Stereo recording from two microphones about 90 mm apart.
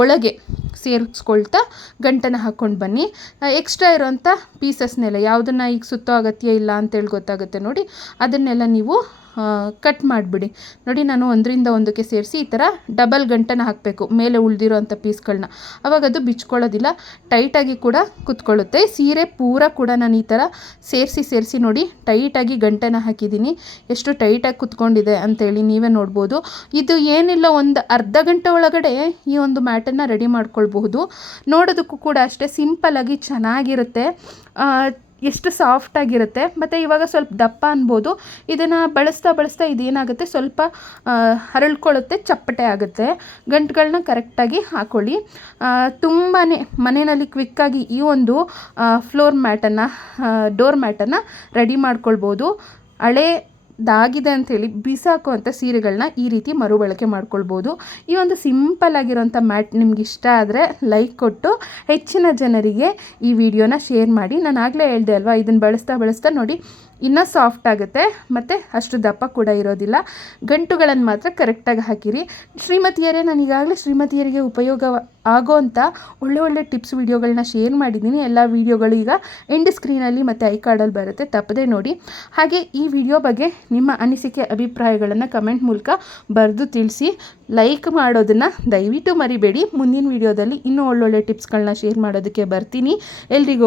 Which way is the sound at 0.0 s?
55° left (ahead or behind).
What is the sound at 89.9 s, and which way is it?
Speech, 30° left (ahead or behind).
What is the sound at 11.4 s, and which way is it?
Speech, 50° left (ahead or behind).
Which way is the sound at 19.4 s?
35° left (ahead or behind).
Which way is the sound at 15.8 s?
45° left (ahead or behind).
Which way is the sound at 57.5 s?
25° left (ahead or behind).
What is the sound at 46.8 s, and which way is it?
Speech, 35° left (ahead or behind).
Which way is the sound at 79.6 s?
45° left (ahead or behind).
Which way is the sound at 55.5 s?
45° left (ahead or behind).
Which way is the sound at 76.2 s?
25° left (ahead or behind).